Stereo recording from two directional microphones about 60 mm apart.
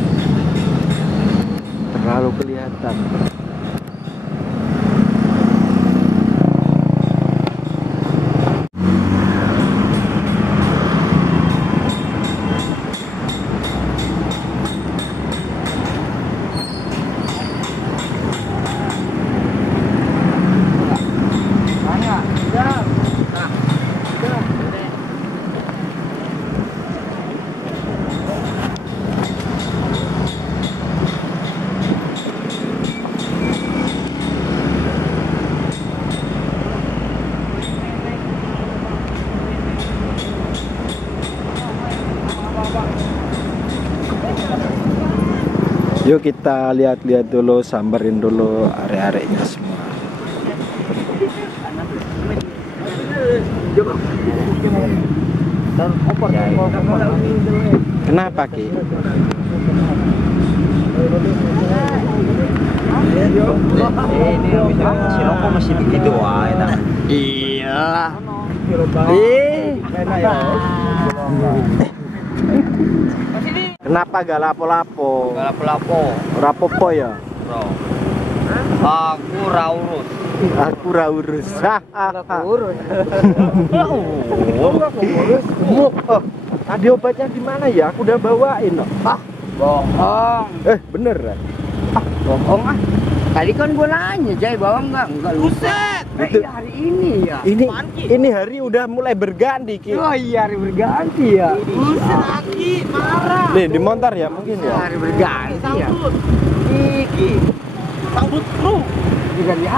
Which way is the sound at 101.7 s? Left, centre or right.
Centre.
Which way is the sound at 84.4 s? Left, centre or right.
Right.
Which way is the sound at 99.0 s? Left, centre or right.
Centre.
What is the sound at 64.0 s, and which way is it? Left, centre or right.
Speech, centre.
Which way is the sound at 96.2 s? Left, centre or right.
Left.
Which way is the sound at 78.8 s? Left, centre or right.
Centre.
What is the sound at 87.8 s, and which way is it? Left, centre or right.
Speech, left.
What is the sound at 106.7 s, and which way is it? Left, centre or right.
Speech, right.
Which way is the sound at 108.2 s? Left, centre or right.
Centre.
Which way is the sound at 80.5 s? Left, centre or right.
Centre.